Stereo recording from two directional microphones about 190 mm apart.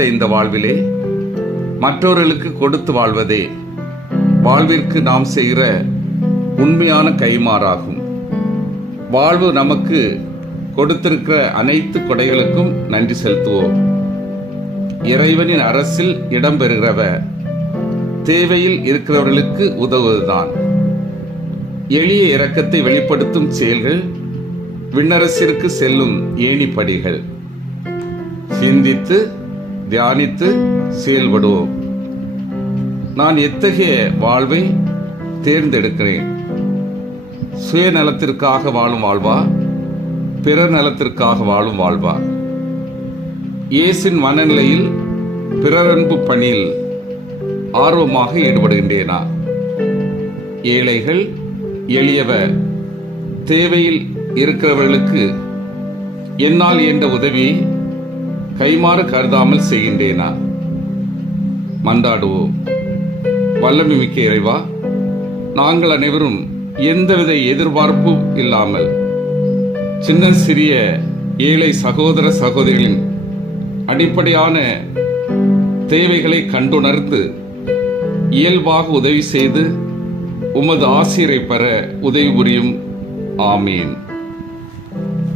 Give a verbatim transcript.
இந்த வாழ்விலே மற்றவர்களுக்கு கொடுத்து வாழ்வதே வாழ்விற்கு நாம் செய்கிற உண்மையான கைமாறாகும். வாழ்வு நமக்கு கொடுத்திருக்கிற அனைத்து கொடைகளுக்கும் நன்றி செலுத்துவோம். இறைவனின் அரசில் இடம்பெறுகிறவர் தேவையில் இருக்கிறவர்களுக்கு உதவுவதுதான். எளிய இரக்கத்தை வெளிப்படுத்தும் செயல்கள் விண்ணரசிற்கு செல்லும் ஏணிப்படிகள். சிந்தித்து தியானித்து செயல்படுவோம். நான் எத்தகைய வாழ்வை தேர்ந்தெடுக்கிறேன்? சுயநலத்திற்காக வாழும் வாழ்வா, பிறர் நலத்திற்காக வாழும் வாழ்வா? இயேசின் மனநிலையில் பிறரன்பு பணியில் ஆர்வமாக ஈடுபடுகின்றேனா? ஏழைகள், எளியவர், தேவையில் இருக்கிறவர்களுக்கு என்னால் என்ற உதவியை கைமாறு கருதாமல் செய்கின்றேனா? மன்றாடுவோம். வல்லமை மிக்க இறைவா, நாங்கள் அனைவரும் எந்தவித எதிர்பார்ப்பும் இல்லாமல் சின்ன சிறிய ஏழை சகோதர சகோதரிகளின் அடிப்படையான தேவைகளை கண்டுணர்ந்து இயல்பாக உதவி செய்து உமது ஆசிரை பெற உதவி புரியும். ஆமீன்.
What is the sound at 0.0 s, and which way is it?
Speech, 15° right (ahead or behind).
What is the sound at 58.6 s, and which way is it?
Speech, 25° right (ahead or behind).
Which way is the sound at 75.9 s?
30° right (ahead or behind).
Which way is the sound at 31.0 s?
20° right (ahead or behind).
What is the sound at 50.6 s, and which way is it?
Speech, 25° right (ahead or behind).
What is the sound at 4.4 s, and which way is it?
Speech, 15° right (ahead or behind).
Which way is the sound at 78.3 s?
25° right (ahead or behind).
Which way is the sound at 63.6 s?
25° right (ahead or behind).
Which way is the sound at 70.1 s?
25° right (ahead or behind).